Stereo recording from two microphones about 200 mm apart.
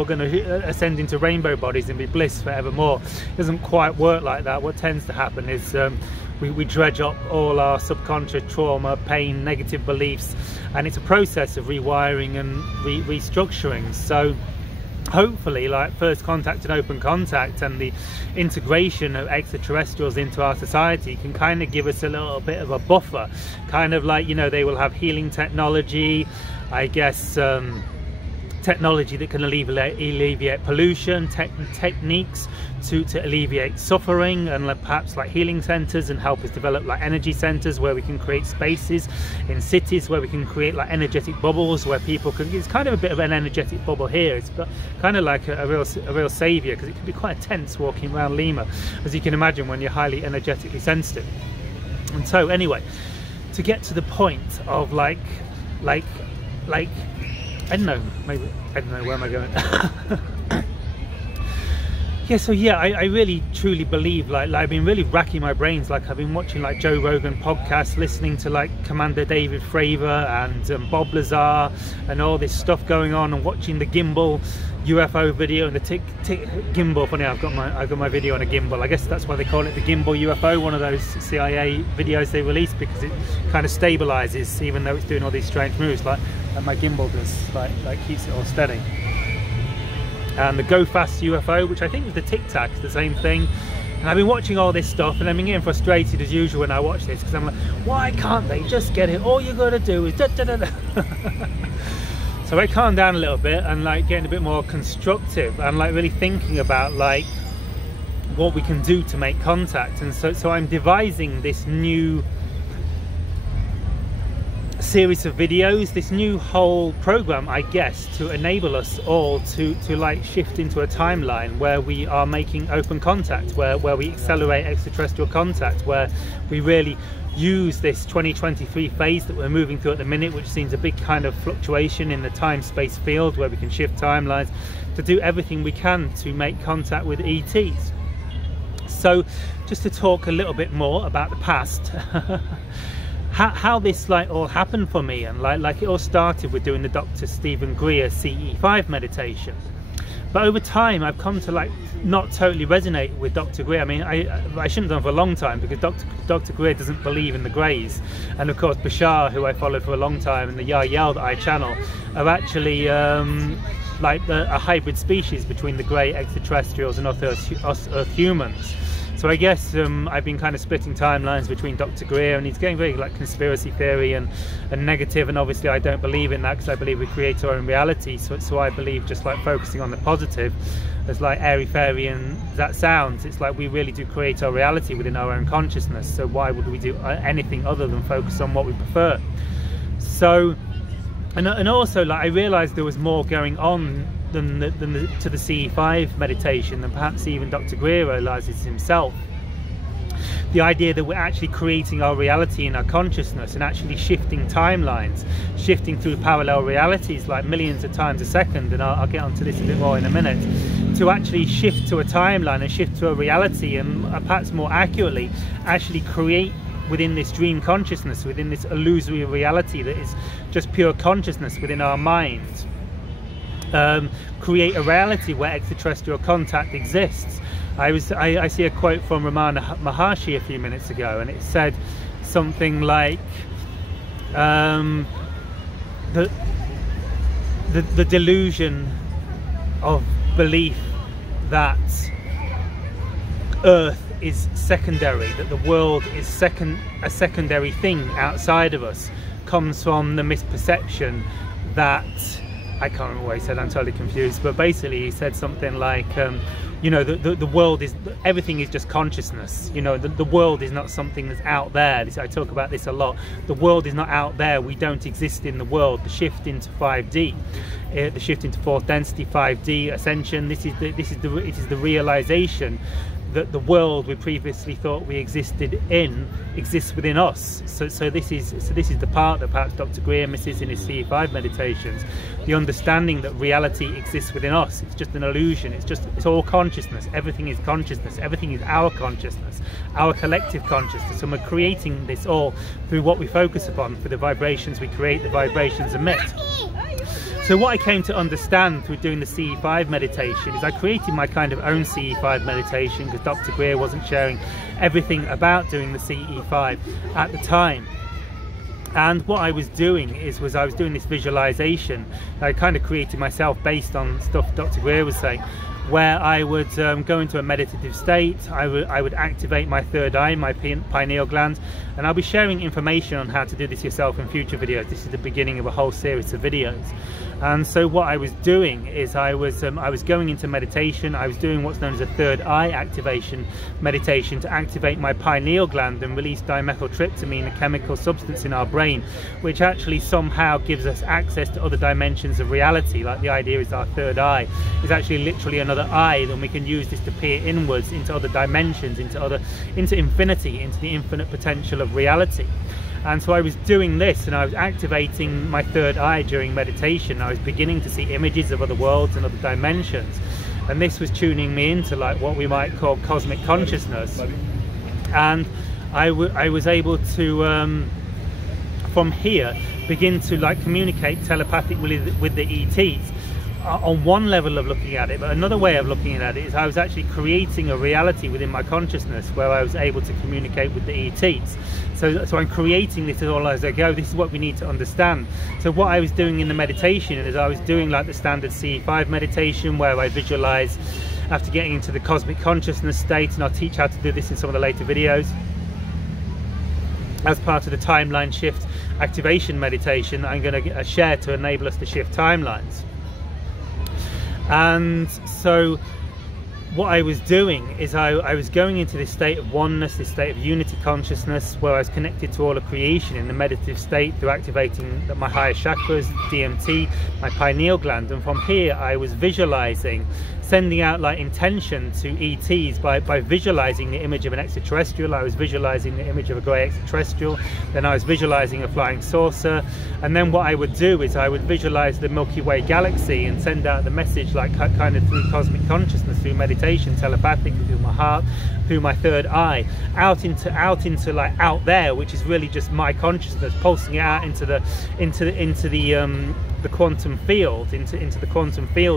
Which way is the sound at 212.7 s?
5° right (ahead or behind).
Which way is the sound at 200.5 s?
5° right (ahead or behind).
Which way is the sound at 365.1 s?
5° right (ahead or behind).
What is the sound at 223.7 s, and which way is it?
Speech, 5° right (ahead or behind).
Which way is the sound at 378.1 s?
5° right (ahead or behind).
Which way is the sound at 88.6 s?
5° left (ahead or behind).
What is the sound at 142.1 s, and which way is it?
Speech, 5° right (ahead or behind).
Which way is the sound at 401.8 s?
5° right (ahead or behind).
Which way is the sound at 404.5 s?
5° right (ahead or behind).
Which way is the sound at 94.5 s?
5° right (ahead or behind).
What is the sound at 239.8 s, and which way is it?
Speech, 5° right (ahead or behind).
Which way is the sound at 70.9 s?
5° right (ahead or behind).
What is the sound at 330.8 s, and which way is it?
Speech, 10° right (ahead or behind).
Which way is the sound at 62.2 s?
5° right (ahead or behind).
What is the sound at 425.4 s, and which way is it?
Speech, 5° right (ahead or behind).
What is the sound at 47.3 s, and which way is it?
Speech, 5° right (ahead or behind).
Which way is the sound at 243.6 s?
5° right (ahead or behind).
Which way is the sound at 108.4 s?
5° right (ahead or behind).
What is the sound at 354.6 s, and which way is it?
Speech, 5° right (ahead or behind).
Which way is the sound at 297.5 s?
5° right (ahead or behind).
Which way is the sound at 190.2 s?
5° right (ahead or behind).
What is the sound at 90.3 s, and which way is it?
Speech, 10° right (ahead or behind).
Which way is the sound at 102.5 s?
5° right (ahead or behind).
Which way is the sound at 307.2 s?
10° right (ahead or behind).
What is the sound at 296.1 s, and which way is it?
A child's voice, 60° right (ahead or behind).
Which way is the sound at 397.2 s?
10° right (ahead or behind).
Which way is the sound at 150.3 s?
5° right (ahead or behind).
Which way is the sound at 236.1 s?
5° right (ahead or behind).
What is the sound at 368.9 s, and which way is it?
Speech, 5° right (ahead or behind).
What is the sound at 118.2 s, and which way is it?
Speech, 5° right (ahead or behind).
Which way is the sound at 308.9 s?
10° right (ahead or behind).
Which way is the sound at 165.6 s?
5° right (ahead or behind).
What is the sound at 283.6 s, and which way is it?
Speech, 5° right (ahead or behind).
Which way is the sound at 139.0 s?
5° right (ahead or behind).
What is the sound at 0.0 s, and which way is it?
Speech, 5° right (ahead or behind).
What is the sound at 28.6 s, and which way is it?
Speech, 5° right (ahead or behind).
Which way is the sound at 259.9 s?
5° right (ahead or behind).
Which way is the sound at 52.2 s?
5° right (ahead or behind).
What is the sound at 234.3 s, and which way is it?
Speech, 5° right (ahead or behind).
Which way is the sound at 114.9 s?
5° right (ahead or behind).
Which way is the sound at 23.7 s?
5° right (ahead or behind).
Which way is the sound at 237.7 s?
5° right (ahead or behind).